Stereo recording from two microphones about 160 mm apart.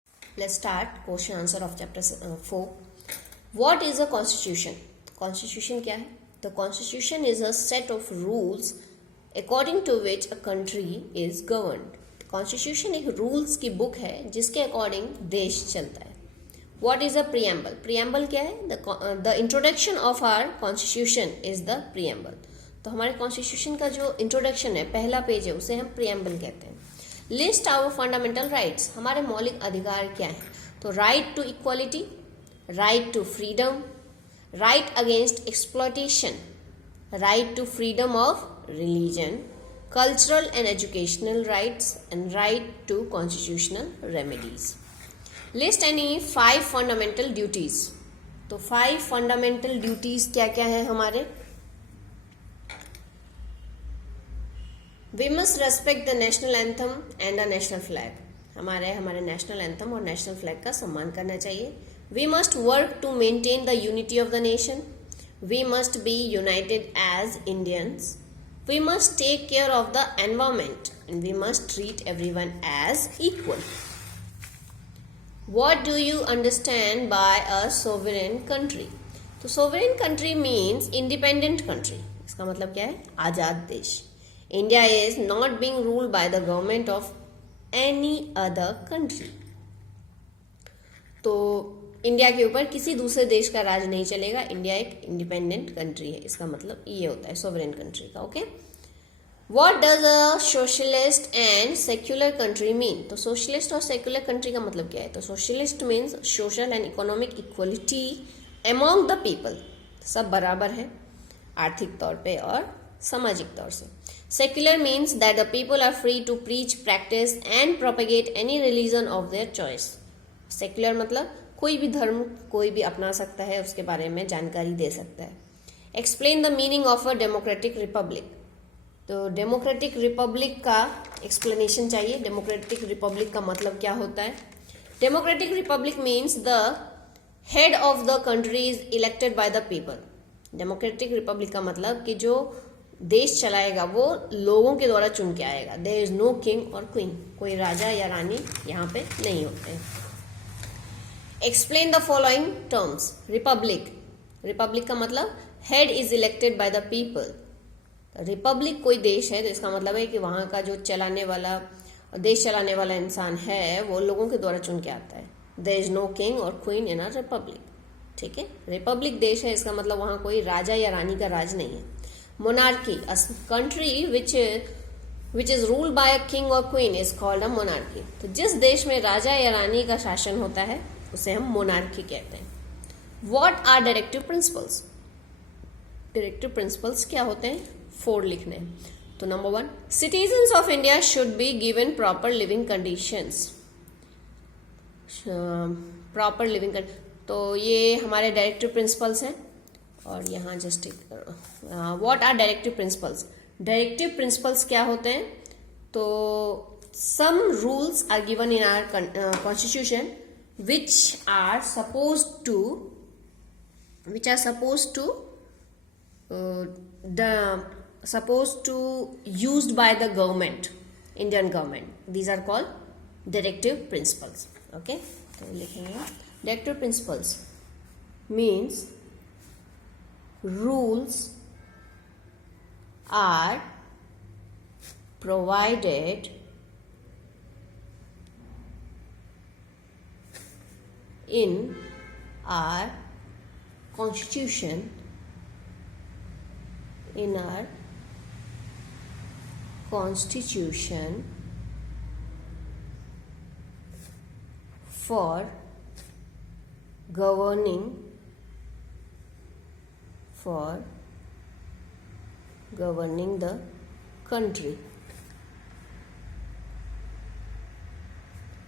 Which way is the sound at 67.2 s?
45° left (ahead or behind).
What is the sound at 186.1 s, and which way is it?
A woman's voice, 40° left (ahead or behind).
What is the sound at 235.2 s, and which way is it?
Speech, 30° left (ahead or behind).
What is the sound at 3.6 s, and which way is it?
A woman's voice, 35° left (ahead or behind).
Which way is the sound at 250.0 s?
30° left (ahead or behind).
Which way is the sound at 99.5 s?
35° left (ahead or behind).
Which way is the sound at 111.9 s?
40° left (ahead or behind).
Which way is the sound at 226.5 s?
30° left (ahead or behind).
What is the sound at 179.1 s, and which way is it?
A woman's voice, 35° left (ahead or behind).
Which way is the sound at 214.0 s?
65° left (ahead or behind).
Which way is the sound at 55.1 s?
45° left (ahead or behind).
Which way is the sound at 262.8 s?
30° left (ahead or behind).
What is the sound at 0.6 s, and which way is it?
A woman's voice, 40° left (ahead or behind).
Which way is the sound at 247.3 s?
35° left (ahead or behind).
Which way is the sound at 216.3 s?
55° left (ahead or behind).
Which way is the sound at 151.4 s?
40° left (ahead or behind).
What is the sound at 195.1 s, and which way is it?
A woman's voice, 35° left (ahead or behind).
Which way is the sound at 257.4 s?
30° left (ahead or behind).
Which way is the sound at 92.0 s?
40° left (ahead or behind).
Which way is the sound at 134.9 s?
35° left (ahead or behind).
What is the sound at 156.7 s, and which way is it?
A woman's voice, 35° left (ahead or behind).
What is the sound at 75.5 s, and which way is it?
A woman's voice, 35° left (ahead or behind).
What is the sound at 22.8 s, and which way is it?
A woman's voice, 35° left (ahead or behind).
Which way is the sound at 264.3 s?
30° left (ahead or behind).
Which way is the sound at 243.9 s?
30° left (ahead or behind).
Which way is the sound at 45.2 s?
35° left (ahead or behind).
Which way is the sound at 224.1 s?
45° left (ahead or behind).